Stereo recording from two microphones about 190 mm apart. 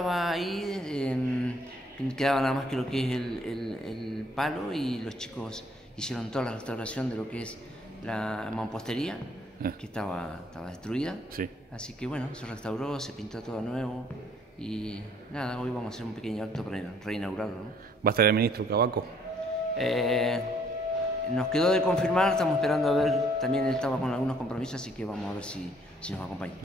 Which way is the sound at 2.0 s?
Centre (ahead or behind).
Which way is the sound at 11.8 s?
5° left (ahead or behind).